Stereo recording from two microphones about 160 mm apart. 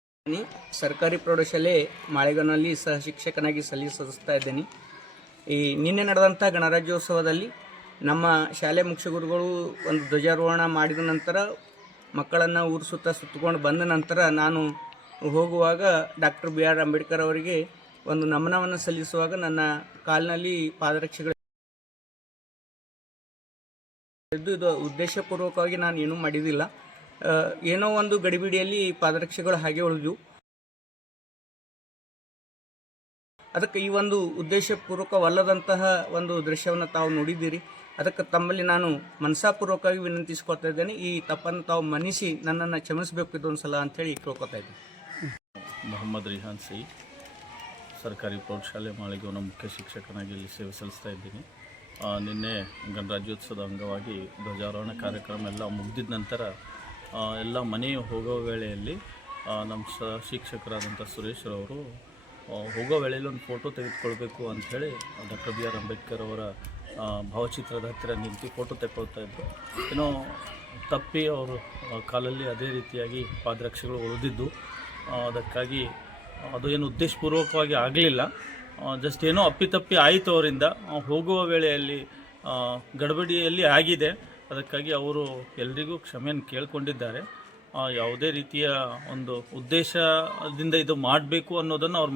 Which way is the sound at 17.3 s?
50° right (ahead or behind).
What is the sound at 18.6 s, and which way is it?
A man's voice, 50° right (ahead or behind).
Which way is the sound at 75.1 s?
10° right (ahead or behind).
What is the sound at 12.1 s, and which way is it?
A man's voice, 30° right (ahead or behind).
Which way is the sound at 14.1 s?
25° right (ahead or behind).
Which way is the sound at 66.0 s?
10° right (ahead or behind).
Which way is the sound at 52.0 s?
10° right (ahead or behind).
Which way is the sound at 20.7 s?
25° right (ahead or behind).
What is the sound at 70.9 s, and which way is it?
A man's voice, 10° right (ahead or behind).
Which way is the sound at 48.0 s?
10° right (ahead or behind).